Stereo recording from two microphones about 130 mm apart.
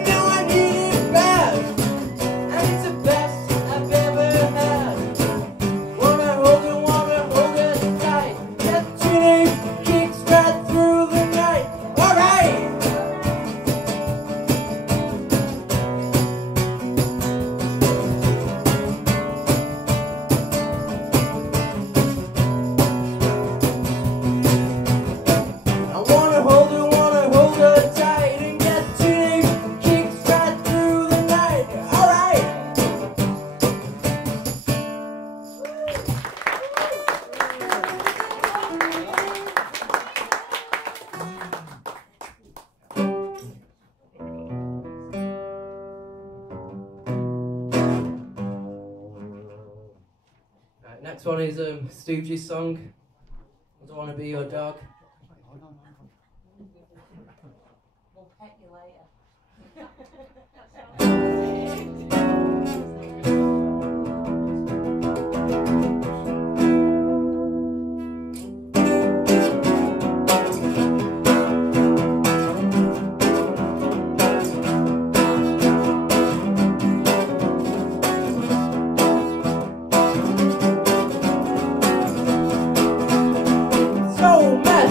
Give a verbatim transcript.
Now I need it bad, and it's the best I've ever had. Wanna hold it, wanna hold it tight. That teenage kicks right through the night. Alright! Next one is um, Stooges' song, I Don't Want to Be Your Dog. We'll pet you later.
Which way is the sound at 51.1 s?
30° right (ahead or behind).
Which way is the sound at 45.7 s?
45° right (ahead or behind).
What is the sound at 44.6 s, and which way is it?
Music, 30° right (ahead or behind).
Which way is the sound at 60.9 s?
35° right (ahead or behind).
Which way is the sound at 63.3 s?
30° right (ahead or behind).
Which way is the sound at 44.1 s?
40° right (ahead or behind).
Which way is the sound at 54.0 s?
30° right (ahead or behind).